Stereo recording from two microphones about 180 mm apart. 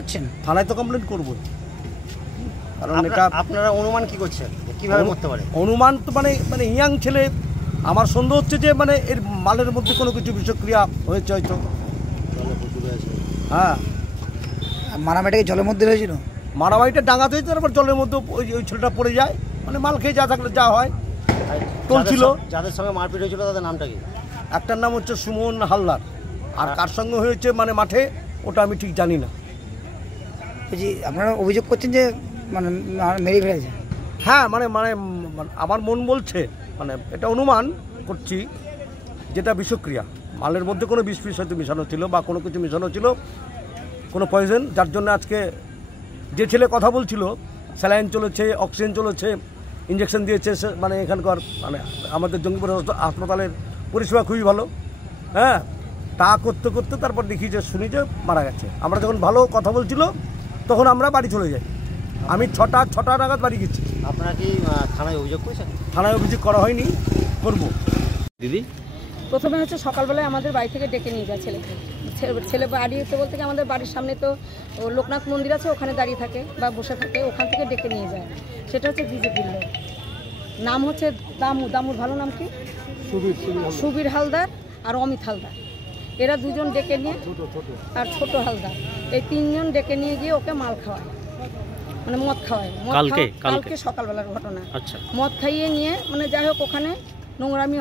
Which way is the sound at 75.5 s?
5° left (ahead or behind).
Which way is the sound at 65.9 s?
10° left (ahead or behind).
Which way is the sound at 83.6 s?
5° left (ahead or behind).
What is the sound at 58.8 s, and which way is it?
Speech, 15° left (ahead or behind).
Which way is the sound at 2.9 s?
25° left (ahead or behind).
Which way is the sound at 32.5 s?
10° right (ahead or behind).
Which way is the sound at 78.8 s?
70° left (ahead or behind).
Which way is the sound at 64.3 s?
25° left (ahead or behind).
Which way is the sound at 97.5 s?
30° left (ahead or behind).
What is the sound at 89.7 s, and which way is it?
Speech, 5° left (ahead or behind).